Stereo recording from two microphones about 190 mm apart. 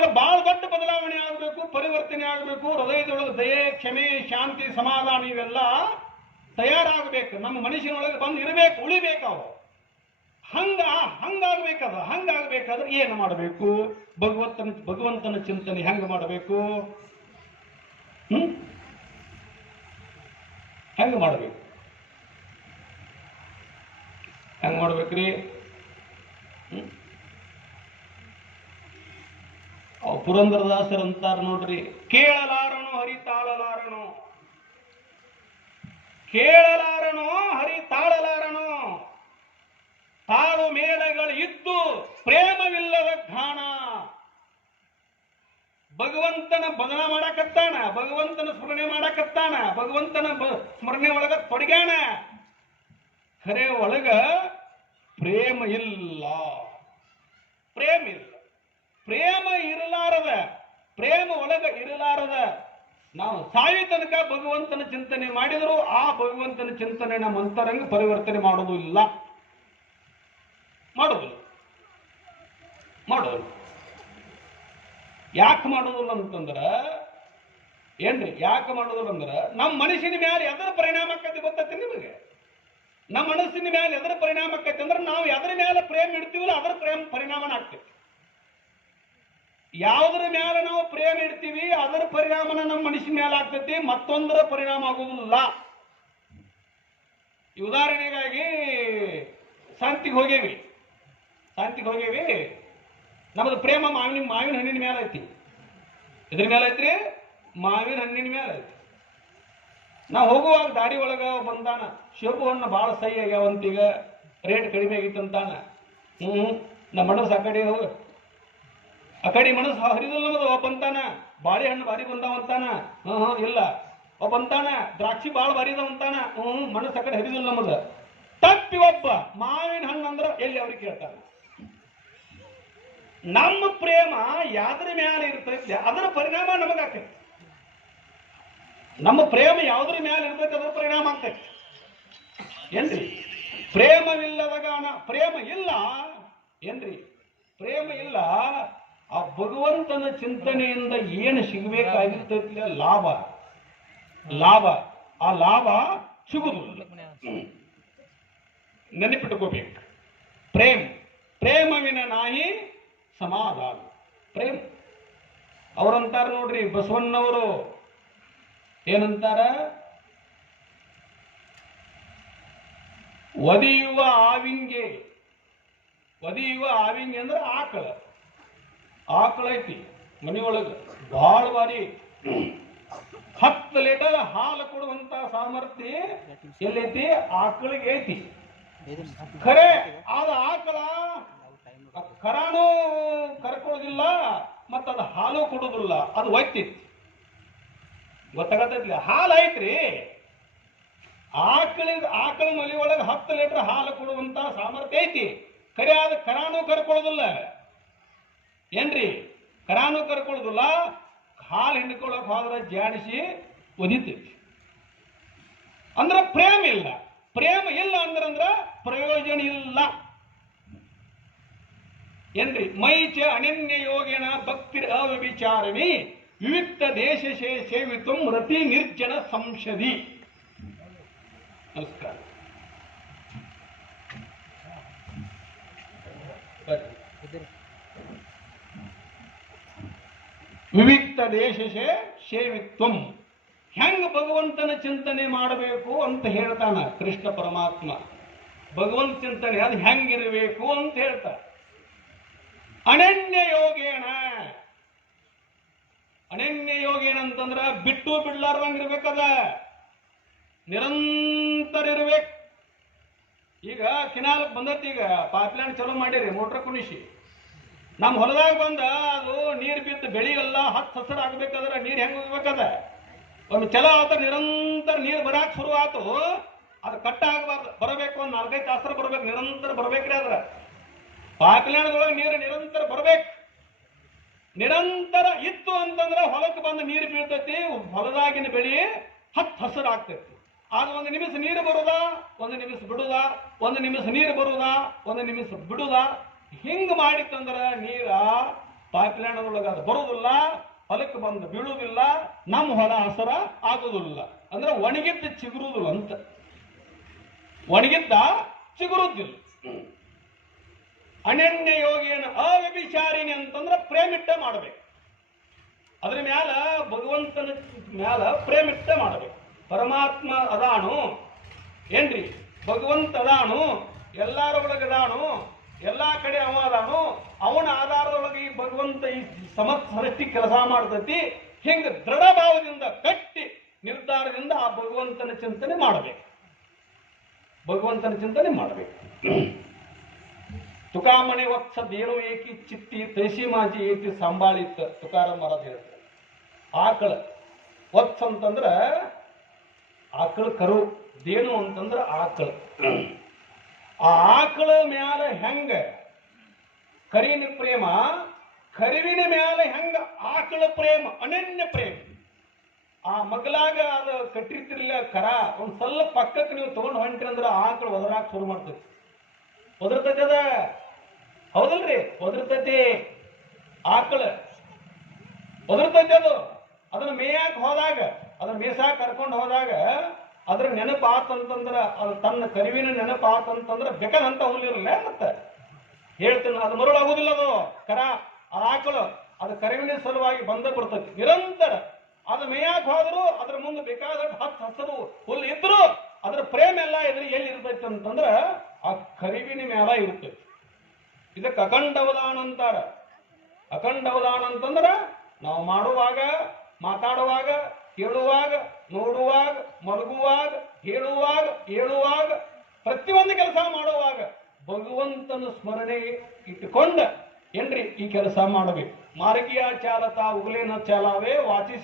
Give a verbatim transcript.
ಬಹಳ ದೊಡ್ಡ ಬದಲಾವಣೆ ಆಗಬೇಕು, ಪರಿವರ್ತನೆ ಆಗಬೇಕು. ಹೃದಯದೊಳಗೆ ದಯೆ, ಕ್ಷಮೆ, ಶಾಂತಿ, ಸಮಾಧಾನ ಇವೆಲ್ಲ ತಯಾರಾಗಬೇಕು, ನಮ್ಮ ಮನುಷ್ಯನೊಳಗೆ ಬಂದು ಇರಬೇಕು, ಉಳಿಬೇಕು. ಅವು ಹಂಗ ಹಂಗಾಗ್ಬೇಕದ ಹಂಗಾಗ್ಬೇಕಾದ್ರೆ ಏನು ಮಾಡಬೇಕು? ಭಗವಂತನ ಭಗವಂತನ ಚಿಂತನೆ ಹೆಂಗ ಮಾಡಬೇಕು? ಹ್ಮ್ ಹೆಂಗ ಮಾಡಬೇಕು? ಹೆಂಗ ಮಾಡ್ಬೇಕ್ರಿ? ಹ್ಮ್ ಪುರಂದರದಾಸರು ಅಂತಾರ ನೋಡ್ರಿ, ಕೇಳಲಾರನು ಹರಿ ತಾಳಲಾರನು, ಕೇಳಲಾರನು ಹರಿ ತಾಳಲಾರನು, ತಾಳು ಮೇಳಗಳು ಇದ್ದು ಪ್ರೇಮವಿಲ್ಲದ ಘಾಣ. ಭಗವಂತನ ಭಜನ ಮಾಡಕತ್ತಾನ, ಭಗವಂತನ ಸ್ಮರಣೆ ಮಾಡಕತ್ತಾನ, ಭಗವಂತನ ಸ್ಮರಣೆ ಒಳಗ ತೊಡಗ್ಯಾನ, ಖರೆ ಒಳಗ ಪ್ರೇಮ ಇಲ್ಲ, ಪ್ರೇಮ ಇಲ್ಲ. ಪ್ರೇಮ ಇರಲಾರದ, ಪ್ರೇಮ ಒಳಗ ಇರಲಾರದ ನಾವು ಸಾಯಿ ತನಕ ಭಗವಂತನ ಚಿಂತನೆ ಮಾಡಿದ್ರು ಆ ಭಗವಂತನ ಚಿಂತನೆ ನಮ್ಮ ಅಂತರಂಗ ಪರಿವರ್ತನೆ ಮಾಡೋದು ಇಲ್ಲ, ಮಾಡೋದು ಮಾಡೋದು ಯಾಕೆ ಮಾಡೋದಿಲ್ಲ ಅಂತಂದ್ರ ಏನ್ರಿ? ಯಾಕೆ ಮಾಡೋದಿಲ್ಲ ಅಂದ್ರ ನಮ್ಮ ಮನಸ್ಸಿನ ಮೇಲೆ ಎದರ ಪರಿಣಾಮ ಆಕತಿ ಗೊತ್ತೈತಿ ನಿಮಗೆ? ನಮ್ಮ ಮನಸ್ಸಿನ ಮೇಲೆ ಎದರ ಪರಿಣಾಮ ಆಕತಿ ಅಂದ್ರೆ ನಾವು ಎದರ ಮೇಲೆ ಪ್ರೇಮ ಇಡ್ತೀವಲ್ಲ ಅದರ ಪ್ರೇಮ ಪರಿಣಾಮನ ಆಗ್ತೈತಿ. ಯಾವುದರ ಮೇಲೆ ನಾವು ಪ್ರೇಮ ಇಡ್ತೀವಿ ಅದರ ಪರಿಣಾಮನ ನಮ್ಮ ಮನುಷ್ಯನ ಮೇಲೆ ಆಗ್ತೈತಿ, ಮತ್ತೊಂದರ ಪರಿಣಾಮ ಆಗುವುದಿಲ್ಲ. ಈ ಉದಾಹರಣೆಗಾಗಿ ಶಾಂತಿಗೆ ಹೋಗೇವಿ ಶಾಂತಿಗೆ ಹೋಗೇವಿ ನಮ್ಮದು ಪ್ರೇಮ ಮಾವಿನ ಮಾವಿನ ಹಣ್ಣಿನ ಮೇಲೆ ಐತಿ. ಇದ್ರ ಮೇಲೆ ಐತ್ರಿ, ಮಾವಿನ ಹಣ್ಣಿನ ಮೇಲೆ ಐತಿ. ನಾವು ಹೋಗುವಾಗ ದಾರಿ ಒಳಗ ಬಂದಾನ, ಶೋಭು ಹಣ್ಣು ಭಾಳ ಸೈ ಆಗ್ಯಾವಂತೀಗ, ರೇಟ್ ಕಡಿಮೆ ಆಗಿತ್ತಂತಾನ. ಹ್ಮ್ ನಮ್ಮ ಮನಸ್ಸು ಆ ಕಡೆ ಹೋಗ ಆ ಕಡೆ ಮನಸ್ಸು ಹರಿದಿಲ್ಲ ನಮ್ಮದು. ಒಬ್ಬ ಅಂತಾನ ಬಾಳೆಹಣ್ಣು ಭಾರಿ ಬಂದಾವಂತಾನ, ಹ್ಮ್ ಹ್ಮ್ ಇಲ್ಲ. ಒಬ್ಬ ಅಂತಾನ ದ್ರಾಕ್ಷಿ ಭಾಳ ಭಾರಿ ಇದಾವಂತಾನ, ಹ್ಮ್ ಮನಸ್ಸು ಆ ಕಡೆ ಹರಿದಿಲ್ಲ ನಮ್ಮದು. ತಪ್ಪಿ ಒಬ್ಬ ಮಾವಿನ ಹಣ್ಣು ಅಂದ್ರ ಎಲ್ಲಿ ಅವ್ರಿಗೆ ಕೇಳ್ತಾನ. ನಮ್ಮ ಪ್ರೇಮ ಯಾವ್ದ್ರ ಮ್ಯಾಲೆ ಇರ್ತೈತಿ ಅದರ ಪರಿಣಾಮ ನಮಗಾಗ್ತೈತಿ. ನಮ್ಮ ಪ್ರೇಮ ಯಾವ್ದ್ರ ಮ್ಯಾಲೆ ಇರ್ತೈತಿ ಅದರ ಪರಿಣಾಮ ಆಗ್ತೈತಿ ಏನ್ರಿ? ಪ್ರೇಮವಿಲ್ಲದಾಗ ಪ್ರೇಮ ಇಲ್ಲ ಏನ್ರಿ? ಪ್ರೇಮ ಇಲ್ಲ. ಆ ಭಗವಂತನ ಚಿಂತನೆಯಿಂದ ಏನು ಸಿಗಬೇಕಾಗಿರ್ತೈತಿ ಲಾಭ ಲಾಭ ಆ ಲಾಭ ಸಿಗುವುದಿಲ್ಲ. ನೆನಪಿಟ್ಕೋಬೇಕು. ಪ್ರೇಮ ಪ್ರೇಮವಿನ ನಾಯಿ ಸಮಾಧಾನ. ಪ್ರೇಮ ಅವರಂತಾರ ನೋಡ್ರಿ, ಬಸವಣ್ಣವರು ಏನಂತಾರ? ಒದಿಯುವ ಆವಿಂಗೆ, ಒದಿಯುವ ಆವಿಂಗೆ ಅಂದ್ರೆ ಆಕಳ. ಆಕಳ ಐತಿ ಮನೆಯೊಳಗ ಬಹಳ ಬಾರಿ ಹತ್ತು ಲೀಟರ್ ಹಾಲು ಕೊಡುವಂತ ಸಾಮರ್ಥ್ಯ ಎಲ್ಲೈತಿ? ಆಕಳಿಗೆ ಐತಿ. ಖರೆ ಅದ ಆಕಳ ಕರಾನು ಕರ್ಕೊಳ್ಳೋದಿಲ್ಲ, ಮತ್ತ ಅದು ಹಾಲು ಕೊಡುದಿಲ್ಲ, ಅದು ಒಯ್ತೈತಿ. ಗೊತ್ತಾಗತ್ತೈತಿ? ಹಾಲು ಐತ್ರಿ, ಆಕಳಿಗೆ ಆಕಳ ಮಲಿ ಒಳಗೆ ಹತ್ತು ಲೀಟರ್ ಹಾಲು ಕೊಡುವಂತ ಸಾಮರ್ಥ್ಯ ಐತಿ. ಖರೆ ಅದು ಕರಾನು ಕರ್ಕೊಳ್ಳೋದಿಲ್ಲ ಏನ್ರಿ? ಕರಾನು ಕರ್ಕೊಳ್ಳೋದಿಲ್ಲ. ಹಾಲು ಹಿಂಡ್ಕೊಳಕ್ ಹೋದ್ರೆ ಜಾಡಿಸಿ ಒದಿತೈತಿ. ಅಂದ್ರೆ ಪ್ರೇಮ ಇಲ್ಲ. ಪ್ರೇಮ ಇಲ್ಲ ಅಂದ್ರಂದ್ರ ಪ್ರಯೋಜನ ಇಲ್ಲ ಏನ್ರಿ. ಮೈಚ ಅನನ್ಯ ಯೋಗಿನ ಭಕ್ತಿ ಅವ್ಯಭಿಚಾರಣಿ ವಿವಿಕ್ತ ದೇಶ ಸೇವಿತು ರತಿ ನಿರ್ಜನ ಸಂಶದಿ. ನಮಸ್ಕಾರ. ವಿವಿಕ್ತ ದೇಶ ಸೇವಿತ್ವಂ. ಹೆಂಗ ಭಗವಂತನ ಚಿಂತನೆ ಮಾಡಬೇಕು ಅಂತ ಹೇಳ್ತಾನ ಕೃಷ್ಣ ಪರಮಾತ್ಮ. ಭಗವಂತ ಚಿಂತನೆ ಅದು ಹೆಂಗಿರಬೇಕು ಅಂತ ಹೇಳ್ತಾನ. ಅನನ್ಯ ಯೋಗೇಣ. ಅನನ್ಯ ಯೋಗೇನ ಅಂತಂದ್ರ ಬಿಟ್ಟು ಬಿಡ್ಲಾರ್ದಂಗ ಇರ್ಬೇಕದ, ನಿರಂತರ ಇರ್ಬೇಕು. ಈಗ ಕಿನಾಲ್ ಬಂದತಿ, ಈಗ ಪಾಪ್ಲೈನ್ ಚಲೋ ಮಾಡಿರಿ, ಮೋಟ್ರ್ ಕುಣಿಸಿ. ನಮ್ಮ ಹೊಲದಾಗ ಬಂದ ಅದು ನೀರು ಬಿದ್ದು ಬೆಳಿಗೆಲ್ಲ ಹತ್ತು ಹಸರು ಆಗ್ಬೇಕಾದ್ರೆ ನೀರು ಹೆಂಗ್ ಹೋಗ್ಬೇಕದ, ಒಂದು ಚಲೋ ಆತ ನಿರಂತರ ನೀರು ಬರಾಕ್ ಶುರು ಆತು. ಅದು ಕಟ್ಟ ಆಗಬಾರ್ದು, ಬರಬೇಕು, ಒಂದು ನಾಲ್ಕೈದು ತಾಸರ ಬರ್ಬೇಕು, ನಿರಂತರ ಬರ್ಬೇಕ್ರಿ. ಅದ್ರ ಪಾಪ್ಲೈನ್ದೊಳಗೆ ನೀರು ನಿರಂತರ ಬರ್ಬೇಕು. ನಿರಂತರ ಇತ್ತು ಅಂತಂದ್ರೆ ಹೊಲಕ್ಕೆ ಬಂದು ನೀರು ಬೀಳ್ತೈತಿ, ಹೊಲದಾಗಿನ ಬೆಳಿ ಹತ್ತು ಹಸರು ಆಗ್ತೈತಿ. ಆಗ ಒಂದು ನಿಮಿಷ ನೀರು ಬರುದಾ, ಒಂದು ನಿಮಿಷ ಬಿಡುದಾ, ಒಂದು ನಿಮಿಷ ನೀರು ಬರುದಾ, ಒಂದು ನಿಮಿಷ ಬಿಡುದಾ, ಹಿಂಗ್ ಮಾಡಿತ್ತಂದ್ರ ನೀರ ಪಾಪ್ಲೈನ್ದೊಳಗ ಅದು ಬರುದಿಲ್ಲ, ಹೊಲಕ್ಕೆ ಬಂದು ಬೀಳುವುದಿಲ್ಲ, ನಮ್ಮ ಹೊಲ ಹಸರ ಆಗುದಿಲ್ಲ. ಅಂದ್ರೆ ಒಣಗಿದ್ದ ಚಿಗುರುದಿಲ್ಲ ಅಂತ, ಒಣಗಿದ್ದ ಚಿಗುರುದಿಲ್ಲ. ಅನನ್ಯ ಯೋಗೇನ ಅವ್ಯಭಿಚಾರಿಣಿ ಅಂತಂದ್ರೆ ಪ್ರೇಮಿಟ್ಟ ಮಾಡಬೇಕು. ಅದ್ರ ಮ್ಯಾಲ ಭಗವಂತನ ಮ್ಯಾಲ ಪ್ರೇಮಿಟ್ಟ ಮಾಡಬೇಕು. ಪರಮಾತ್ಮ ಅದಾನು ಏನ್ರಿ, ಭಗವಂತ ಅದಾನು, ಎಲ್ಲಾರೊಳಗದಾನು, ಎಲ್ಲಾ ಕಡೆ ಅವ ಅದಾನು. ಅವನ ಆಧಾರದೊಳಗೆ ಈ ಭಗವಂತ ಈ ಸಮರ್ಥ ಸೃಷ್ಟಿ ಕೆಲಸ ಮಾಡ್ತೈತಿ. ಹಿಂಗ ದೃಢ ಭಾವದಿಂದ ಕಟ್ಟಿ ನಿರ್ಧಾರದಿಂದ ಆ ಭಗವಂತನ ಚಿಂತನೆ ಮಾಡಬೇಕು. ಭಗವಂತನ ಚಿಂತನೆ ಮಾಡಬೇಕು. ತುಕಾಮಣಿ ವತ್ಸ ದೇನು ಏಕಿ ಚಿತ್ತಿ ತೈಸಿ ಮಾಜಿ ಏತಿ ಸಂಭಾಳಿತ ತುಕಾರ ಮಹಾರಾಜ್ ಹೇಳ್ತಾರೆ. ಆಕಳ ವತ್ಸ ಅಂತಂದ್ರ ಆಕಳ ಕರು, ದೇನು ಅಂತಂದ್ರ ಆಕಳ. ಆ ಆಕಳ ಮ್ಯಾಲ ಹೆಂಗ ಕರಿನ ಪ್ರೇಮ, ಕರಿವಿನ ಮ್ಯಾಲ ಹೆಂಗ ಆಕಳ ಪ್ರೇಮ, ಅನನ್ಯ ಪ್ರೇಮ. ಆ ಮಗಲಾಗ ಅದು ಕಟ್ಟಿರ್ತಿರ್ಲಿಲ್ಲ ಕರ, ಒಂದ್ ಸ್ವಲ್ಪ ಪಕ್ಕಕ್ಕೆ ನೀವು ತಗೊಂಡು ಹೊಂಟ್ರಿ ಅಂದ್ರೆ ಆಕಳ ಒದರಾಕ್ ಶುರು ಮಾಡ್ತೈತಿ. ಒದರ್ತೈತಿ ಅದ, ಹೌದಲ್ರಿ? ಒದರ್ತೈತಿ ಆಕಳ, ಒದರ್ತೈತಿ ಅದು. ಅದನ್ನ ಮೇಯಾಕ್ ಹೋದಾಗ, ಅದನ್ನ ಮೇಸಾಕ್ ಕರ್ಕೊಂಡು ಹೋದಾಗ ಅದ್ರ ನೆನಪು ಆತಂತಂದ್ರ, ಅದು ತನ್ನ ಕರಿವಿನ ನೆನಪು ಆತಂತಂದ್ರ ಬೇಕಾದಂತ ಹುಲ್ಲಿರಲ್ಲ. ಮತ್ತೆ ಹೇಳ್ತೀನಿ, ಅದು ಮರುಳಾಗುದಿಲ್ಲ. ಅದು ಕರ, ಅದು ಆಕಳು, ಅದು ಕರಿವಿನ ಸಲುವಾಗಿ ಬಂದ ಬರ್ತೈತಿ ನಿರಂತರ. ಅದು ಮೇಯಾಕ್ ಹೋದ್ರು ಅದ್ರ ಮುಂದೆ ಬೇಕಾದ ಹತ್ತು ಹಸರು ಹುಲ್ಲು ಇದ್ರು ಅದ್ರ ಪ್ರೇಮ ಎಲ್ಲ ಎದುರು ಎಲ್ಲಿ ಇರ್ತೈತಿ ಅಂತಂದ್ರ ಆ ಕರಿವಿನ ಮ್ಯಾಲ ಇರ್ತೈತಿ. ಇದಕ್ಕೆ ಅಖಂಡ ಅವಧಾನ ಅಂತಾರ. ಅಖಂಡ ಅವಧಾನ ಅಂತಂದ್ರ ನಾವು ಮಾಡುವಾಗ, ಮಾತಾಡುವಾಗ, ಕೇಳುವಾಗ, ನೋಡುವಾಗ, ಮಲಗುವಾಗ, ಹೇಳುವಾಗ, ಹೇಳುವಾಗ, ಪ್ರತಿಯೊಂದು ಕೆಲಸ ಮಾಡುವಾಗ ಭಗವಂತನ ಸ್ಮರಣೆ ಇಟ್ಟುಕೊಂಡ ಏನ್ರಿ ಈ ಕೆಲಸ ಮಾಡಬೇಕು. ಮಾರ್ಗೀಯ ಚಾಲತ ಉಗುಲೇನ ಚಾಲವೇ ವಾಚಿ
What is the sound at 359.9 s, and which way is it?
A man's voice, 35° left (ahead or behind).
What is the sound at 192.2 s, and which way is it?
A man's voice, 40° left (ahead or behind).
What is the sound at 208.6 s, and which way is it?
A man's voice, 35° left (ahead or behind).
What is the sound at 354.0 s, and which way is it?
A man's voice, 35° left (ahead or behind).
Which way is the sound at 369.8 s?
35° left (ahead or behind).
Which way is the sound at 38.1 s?
35° left (ahead or behind).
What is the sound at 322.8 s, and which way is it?
A man's voice, 35° left (ahead or behind).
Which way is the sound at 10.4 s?
40° left (ahead or behind).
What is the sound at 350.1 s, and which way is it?
A man's voice, 35° left (ahead or behind).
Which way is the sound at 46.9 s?
35° left (ahead or behind).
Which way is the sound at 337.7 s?
35° left (ahead or behind).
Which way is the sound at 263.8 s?
35° left (ahead or behind).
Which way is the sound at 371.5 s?
35° left (ahead or behind).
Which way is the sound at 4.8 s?
40° left (ahead or behind).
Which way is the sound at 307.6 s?
35° left (ahead or behind).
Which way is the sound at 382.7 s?
35° left (ahead or behind).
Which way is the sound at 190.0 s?
30° left (ahead or behind).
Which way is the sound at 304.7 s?
35° left (ahead or behind).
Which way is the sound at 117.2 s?
35° left (ahead or behind).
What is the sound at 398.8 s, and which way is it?
A man's voice, 35° left (ahead or behind).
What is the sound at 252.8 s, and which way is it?
A man's voice, 35° left (ahead or behind).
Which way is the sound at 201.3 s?
35° left (ahead or behind).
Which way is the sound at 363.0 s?
35° left (ahead or behind).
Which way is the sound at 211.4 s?
35° left (ahead or behind).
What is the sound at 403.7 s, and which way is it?
A man's voice, 35° left (ahead or behind).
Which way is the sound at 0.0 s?
40° left (ahead or behind).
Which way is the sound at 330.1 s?
40° left (ahead or behind).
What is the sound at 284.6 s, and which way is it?
A man's voice, 35° left (ahead or behind).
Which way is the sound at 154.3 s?
35° left (ahead or behind).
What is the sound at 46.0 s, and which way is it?
A man's voice, 35° left (ahead or behind).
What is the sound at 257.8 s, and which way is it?
A man's voice, 35° left (ahead or behind).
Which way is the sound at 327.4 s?
40° left (ahead or behind).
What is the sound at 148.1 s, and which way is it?
A man's voice, 35° left (ahead or behind).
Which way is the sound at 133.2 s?
35° left (ahead or behind).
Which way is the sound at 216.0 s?
35° left (ahead or behind).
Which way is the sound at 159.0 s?
35° left (ahead or behind).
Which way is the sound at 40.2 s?
35° left (ahead or behind).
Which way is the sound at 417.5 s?
35° left (ahead or behind).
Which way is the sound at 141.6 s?
40° right (ahead or behind).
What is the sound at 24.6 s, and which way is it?
A man's voice, 35° left (ahead or behind).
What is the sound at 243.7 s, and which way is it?
A man's voice, 40° left (ahead or behind).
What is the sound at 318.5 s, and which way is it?
A man's voice, 35° left (ahead or behind).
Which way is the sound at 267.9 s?
35° left (ahead or behind).